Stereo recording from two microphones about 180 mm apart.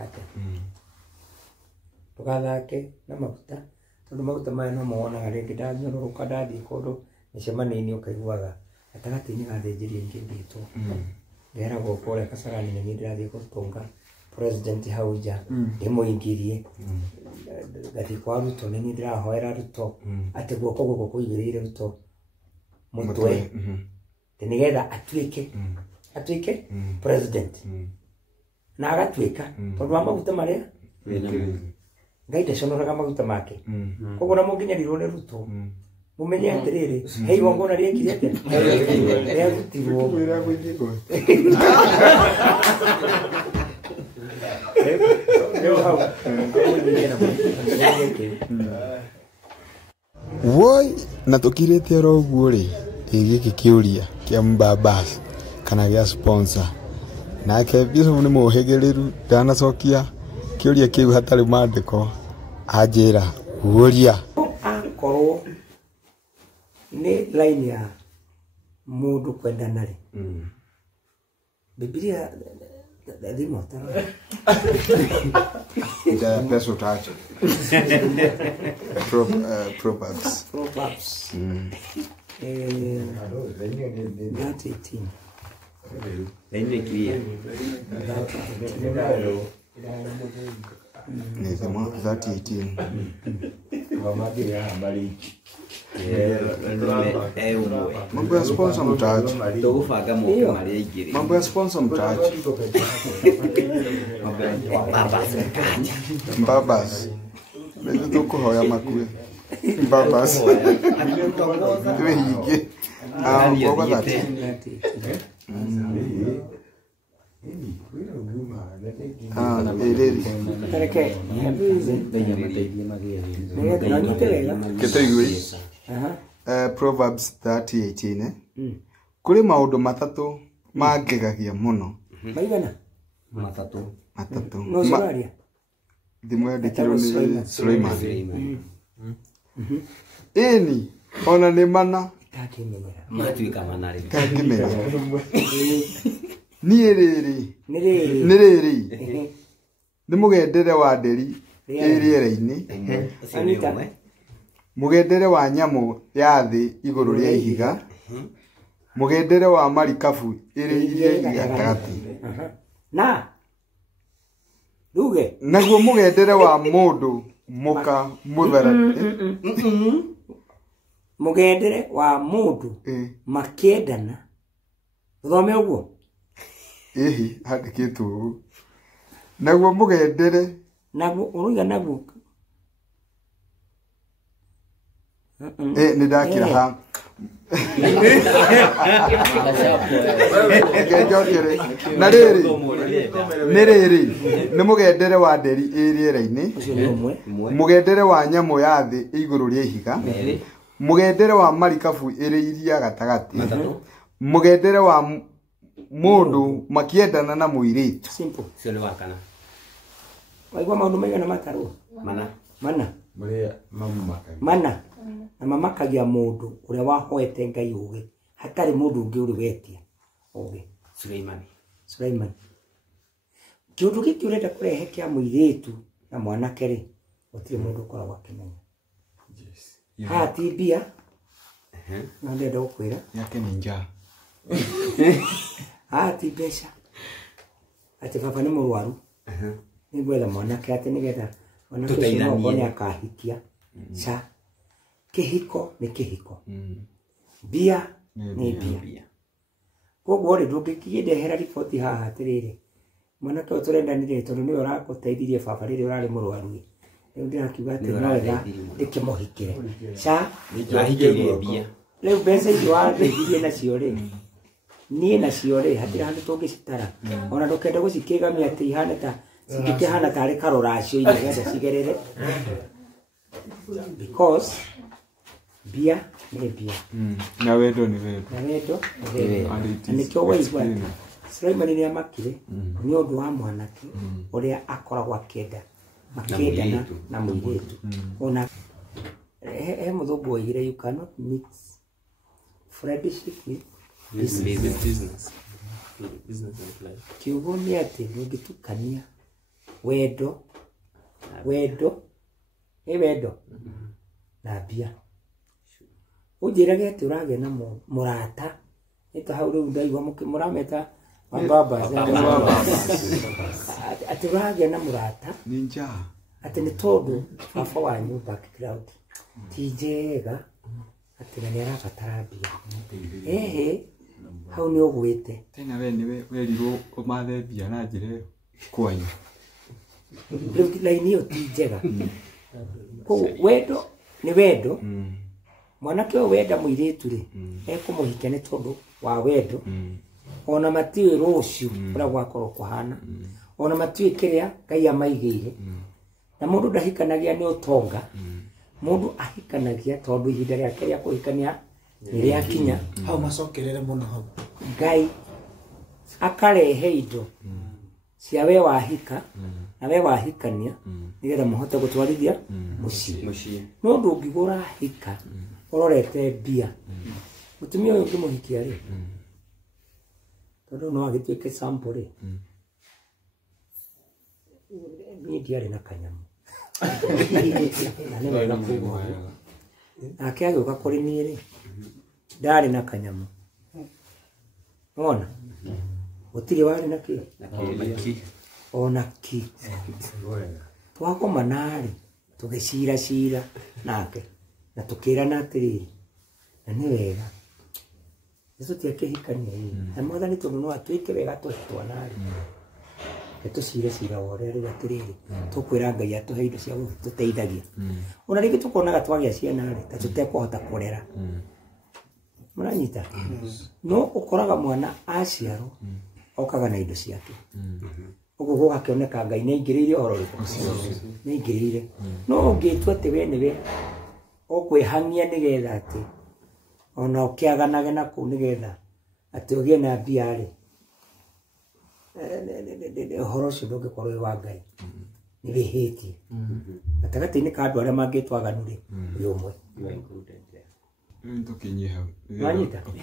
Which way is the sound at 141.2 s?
5° left (ahead or behind).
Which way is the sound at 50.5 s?
25° left (ahead or behind).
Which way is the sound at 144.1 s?
5° right (ahead or behind).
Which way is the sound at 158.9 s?
5° left (ahead or behind).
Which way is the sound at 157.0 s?
5° right (ahead or behind).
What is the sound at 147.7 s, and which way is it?
Speech, 15° right (ahead or behind).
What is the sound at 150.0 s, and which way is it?
Speech, 5° left (ahead or behind).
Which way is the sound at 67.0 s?
15° right (ahead or behind).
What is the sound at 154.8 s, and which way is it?
Speech, centre (ahead or behind).